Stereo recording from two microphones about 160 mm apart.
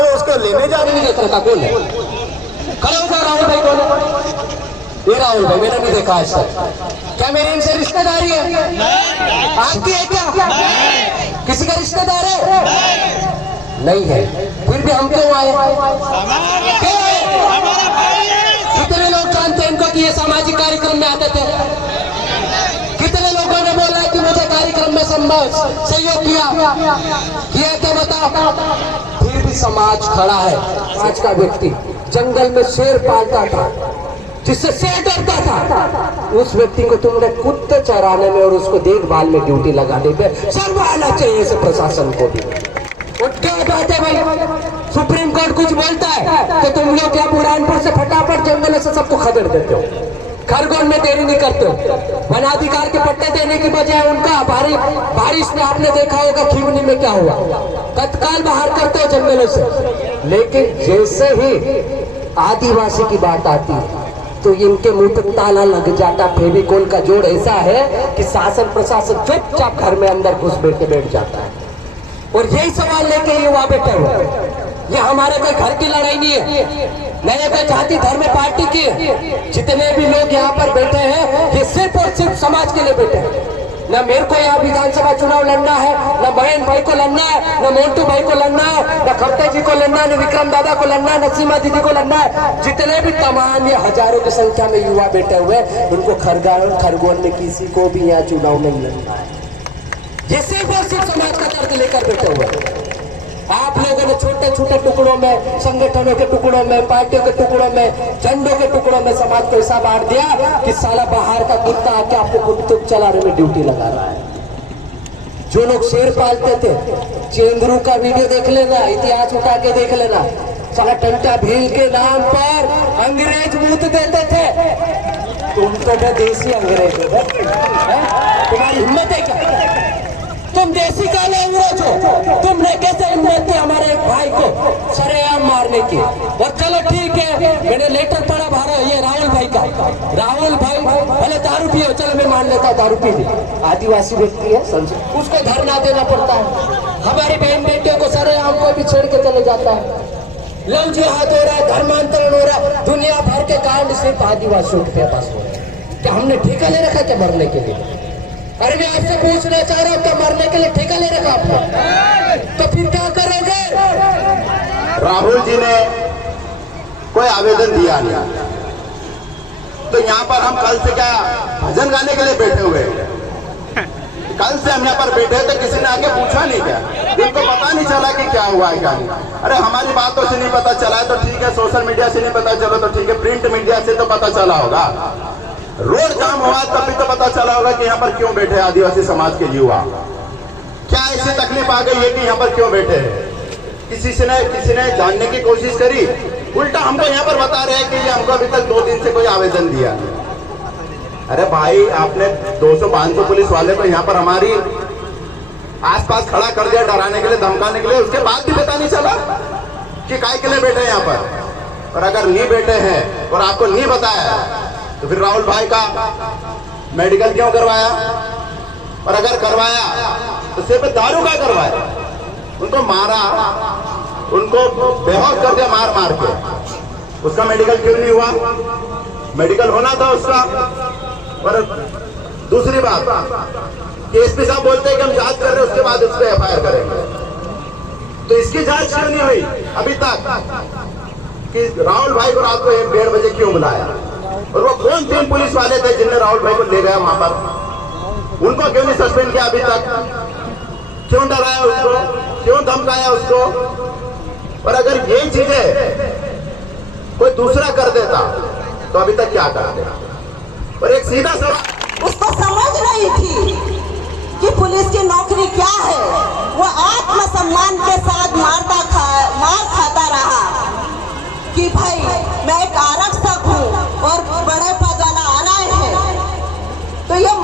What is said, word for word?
उसको लेने जा रहे हैं। का कौन है? खड़े हो जाओ। राहुल भाई कौन है? ये राहुल भाई मैंने नहीं देखा है सर। क्या मेरी इनसे रिश्तेदारी है? आपकी है क्या? किसी का रिश्तेदार है? नहीं है। फिर भी हम क्यों आए? कितने लोग जानते हैं इनको कि ये सामाजिक कार्यक्रम में आते थे? कितने लोगों ने बोला है कि मुझे कार्यक्रम में सहयोग किया? किया क्या बताओ? फिर भी समाज खड़ा है। आज का व्यक्ति जंगल में शेर पालता था, जिससे शेर डरता था, उस व्यक्ति को तुमने कुत्ते चराने में और उसको देखभाल में ड्यूटी लगाने पे संभालना चाहिए इसे प्रशासन को भी। और क्या बात है भाई, सुप्रीम कोर्ट कुछ बोलता है तो तुम लोग क्या बुरहानपुर से फटाफट जंगल से सबको खदेड़ देते हो, खरगोन में देरी नहीं करते हो। वनाधिकार के पट्टे देने की बजाय उनका भारी बारिश में आपने देखा होगा खीवनी में क्या हुआ, तत्काल बाहर करते हो जंगलों से। लेकिन जैसे ही आदिवासी की बात आती है तो इनके मुंह पे ताला लग जाता। फेविकोल का जोड़ ऐसा है कि शासन प्रशासन चुपचाप घर में अंदर घुस बैठ के बैठ जाता है। और यही सवाल लेके ये वहां बैठे हुए। ये हमारे कोई घर की लड़ाई नहीं है, नहीं कोई जाति धर्म पार्टी की है। जितने भी लोग यहाँ पर बैठे हैं ये सिर्फ और सिर्फ समाज के लिए बैठे हैं। न मेरे को यहाँ विधानसभा चुनाव लड़ना है, न महेंद्र भाई को लड़ना है, न मोन्टू भाई को लड़ना है, न खट्टे जी को लड़ना है, न विक्रम दादा को लड़ना है, न सीमा दीदी को लड़ना है। जितने भी तमाम ये हजारों की संख्या में युवा बैठे हुए उनको खरगोन खरगोन में किसी को भी यहाँ चुनाव में लड़ना है। ये सिर्फ और सिर्फ समाज का दर्द लेकर बैठे हुए। आप लोगों ने छोटे छोटे टुकड़ों में, संगठनों के टुकड़ों में, पार्टियों के टुकड़ों में, झंडों के टुकड़ों में समाज को ऐसा बांट दिया कि साला बाहर का कुत्ता आके आपको कुत्ते चलाने में ड्यूटी लगा रहा है। जो लोग शेर पालते थे, चेंदरू का वीडियो देख लेना, इतिहास उठा के देख लेना। साला टंटा भील के नाम पर अंग्रेज मूत देते थे। तुम तो मैं देसी अंग्रेज हो, तुम्हारी हिम्मत है क्या? तुम देसी काले अंग्रेज हो। तुमने कैसे हिम्मत की हमारे एक भाई को सरेआम मारने की? और चलो ठीक है, मैंने लेटर पढ़ा भारत ये राहुल भाई का। राहुल भाई पहले दारू पियो, चलो मैं मान लेता दारू पी ली, आदिवासी व्यक्ति है समझे, उसको धरना देना पड़ता है। हमारी बहन बेटियों को सरेआम को भी छेड़ के चले जाता है। लव जिहाद हो रहा है, धर्मांतरण हो रहा है, दुनिया भर के कांड सिर्फ आदिवासियों के पास हो रहे हैं। क्या हमने ठेका ले रखा क्या मरने के लिए? अरे मैं आपसे पूछना चाह रहा हूँ, क्या मरने के लिए ठेका ले रखा आपने? तो फिर क्या करोगे? राहुल जी ने कोई आवेदन दिया नहीं, तो यहाँ पर हम कल से क्या भजन गाने के लिए बैठे हुए? कल से हम यहाँ पर बैठे तो किसी ने आके पूछा नहीं क्या? इनको पता नहीं चला कि क्या हुआ है क्या नहीं? अरे हमारी बातों से नहीं पता चला है तो ठीक है, सोशल मीडिया से नहीं पता चला तो ठीक है, प्रिंट मीडिया से तो पता चला होगा। रोड जाम हुआ तब भी तो पता चला होगा कि यहाँ पर क्यों बैठे आदिवासी समाज के युवा। क्या ऐसी तकलीफ आ गई है कि यहाँ पर क्यों बैठे हैं? किसी से ने किसी ने जानने की कोशिश करी? उल्टा हमको यहाँ पर बता रहे हैं कि ये हमको अभी तक दो दिन से कोई आवेदन दिया। अरे भाई, आपने दो सौ पांच सौ पुलिस वाले को यहाँ पर हमारी आसपास खड़ा कर दिया डराने के लिए, धमकाने के लिए, उसके बाद भी पता नहीं चला कि काय के लिए बैठे यहाँ पर। और अगर नहीं बैठे हैं और आपको नहीं बताया तो फिर राहुल भाई का मेडिकल क्यों करवाया? और अगर करवाया तो सिर्फ दारू का करवाया? उनको मारा, उनको बेहोश कर दिया मार मार के, उसका मेडिकल क्यों नहीं हुआ? मेडिकल होना था उसका। और दूसरी बात, एसपी साहब बोलते हैं कि हम जांच कर रहे हैं, उसके बाद उस पर एफ आई आर करेंगे। तो इसकी जांच क्यों नहीं हुई अभी तक कि राहुल भाई को रात को एक डेढ़ बजे क्यों बुलाया? और वो कौन तीन पुलिस वाले थे जिनने राहुल भाई को ले गया वहां पर? उनको क्यों नहीं सस्पेंड किया अभी तक? क्यों डराया उसको? क्यों धमकाया उसको? और अगर ये चीजें कोई दूसरा कर देता तो अभी तक क्या करते? और एक सीधा सवाल, उसको समझ नहीं थी कि पुलिस की नौकरी क्या है। वो आत्मसम्मान के साथ मारता खा मार खाता रहा कि भाई मैं एक आरक्षक हूँ और बड़े पद वाला आ रहा है तो ये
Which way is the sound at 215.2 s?
25° right (ahead or behind).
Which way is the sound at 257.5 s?
25° right (ahead or behind).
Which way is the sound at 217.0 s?
30° right (ahead or behind).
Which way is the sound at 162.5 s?
55° right (ahead or behind).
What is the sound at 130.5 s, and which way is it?
A man's voice, 50° right (ahead or behind).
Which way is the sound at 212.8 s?
25° right (ahead or behind).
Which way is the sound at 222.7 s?
25° right (ahead or behind).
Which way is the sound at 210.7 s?
10° right (ahead or behind).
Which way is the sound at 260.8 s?
30° right (ahead or behind).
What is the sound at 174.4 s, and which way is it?
A man's voice, 25° right (ahead or behind).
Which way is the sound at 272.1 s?
25° right (ahead or behind).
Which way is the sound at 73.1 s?
30° right (ahead or behind).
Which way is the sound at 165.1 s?
20° right (ahead or behind).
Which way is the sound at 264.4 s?
25° right (ahead or behind).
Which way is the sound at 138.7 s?
45° right (ahead or behind).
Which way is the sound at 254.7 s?
25° right (ahead or behind).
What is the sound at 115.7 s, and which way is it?
A man's voice, 50° right (ahead or behind).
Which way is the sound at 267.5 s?
20° right (ahead or behind).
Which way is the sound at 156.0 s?
55° right (ahead or behind).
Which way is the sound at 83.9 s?
30° right (ahead or behind).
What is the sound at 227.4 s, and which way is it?
A man's voice, 25° right (ahead or behind).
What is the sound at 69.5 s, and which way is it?
A man's voice, 30° right (ahead or behind).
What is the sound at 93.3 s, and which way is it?
A man's voice, 55° right (ahead or behind).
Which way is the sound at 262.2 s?
20° right (ahead or behind).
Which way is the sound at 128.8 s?
50° right (ahead or behind).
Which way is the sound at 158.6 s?
60° right (ahead or behind).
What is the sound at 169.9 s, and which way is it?
A man's voice, 30° right (ahead or behind).